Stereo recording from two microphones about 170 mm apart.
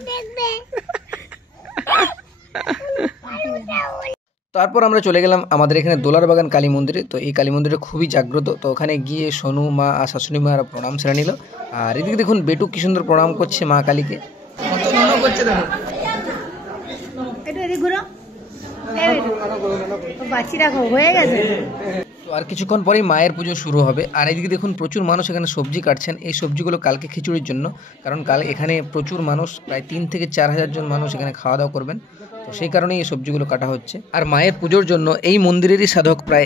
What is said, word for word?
তারপর আমরা চলে গেলাম আমাদের এখানে দোলার বাগান কালী মন্দিরে। তো এই কালী মন্দিরে খুবই জাগ্রত, তো ওখানে গিয়ে সোনু মা আর শাশুড়ি মারা প্রণাম সেরে নিল। আর এদিকে দেখুন বেটু কি সুন্দর প্রণাম করছে মা কালীকে, কত মনে করছে দেখুন। তো আর কিছুক্ষণ পরেই মায়ের পুজো শুরু হবে। আর এদিকে দেখুন প্রচুর মানুষ এখানে সবজি কাটছেন, এই সবজিগুলো কালকে খিচুড়ির জন্য, কারণ কাল এখানে প্রচুর মানুষ, প্রায় তিন থেকে চার হাজার জন মানুষ এখানে খাওয়া দাওয়া করবেন, তো সেই কারণেই এই সবজিগুলো কাটা হচ্ছে। আর মায়ের পুজোর জন্য এই মন্দিরেরই সাধক প্রায়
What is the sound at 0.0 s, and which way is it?
A child's voice, 20° left (ahead or behind).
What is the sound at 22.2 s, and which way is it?
A man's voice, 40° left (ahead or behind).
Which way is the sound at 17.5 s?
5° left (ahead or behind).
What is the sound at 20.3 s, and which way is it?
A woman's voice, 15° left (ahead or behind).